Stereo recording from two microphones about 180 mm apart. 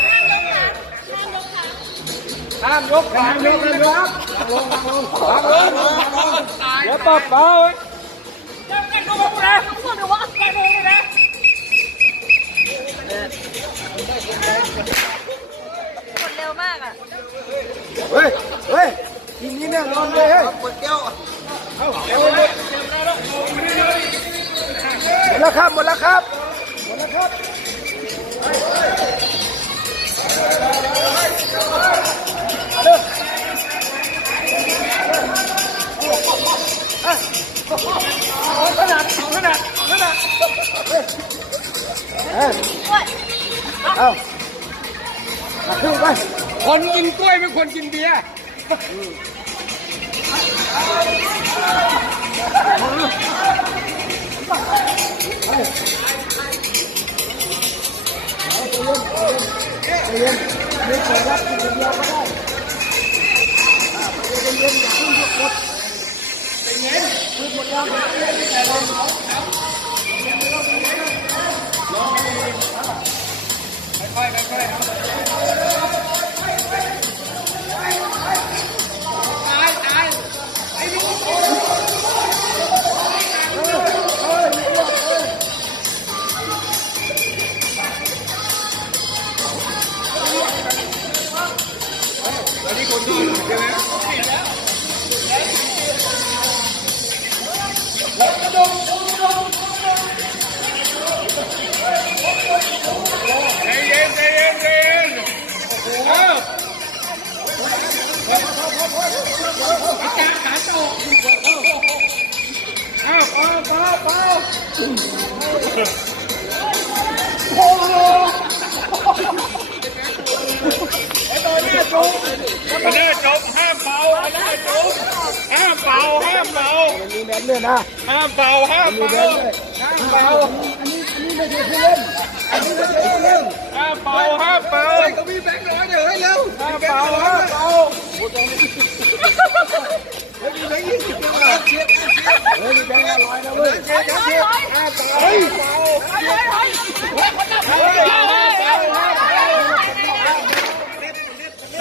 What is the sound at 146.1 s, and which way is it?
Speech, 10° right (ahead or behind).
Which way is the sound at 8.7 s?
40° left (ahead or behind).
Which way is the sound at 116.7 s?
20° right (ahead or behind).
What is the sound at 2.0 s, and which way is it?
Music, 20° right (ahead or behind).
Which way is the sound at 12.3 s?
50° right (ahead or behind).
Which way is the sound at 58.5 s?
30° right (ahead or behind).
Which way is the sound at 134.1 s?
25° right (ahead or behind).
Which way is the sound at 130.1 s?
70° right (ahead or behind).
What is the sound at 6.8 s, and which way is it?
Speech, 45° left (ahead or behind).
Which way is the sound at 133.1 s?
65° right (ahead or behind).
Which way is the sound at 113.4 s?
75° right (ahead or behind).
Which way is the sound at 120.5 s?
45° right (ahead or behind).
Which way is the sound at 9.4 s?
15° left (ahead or behind).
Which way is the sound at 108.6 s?
20° right (ahead or behind).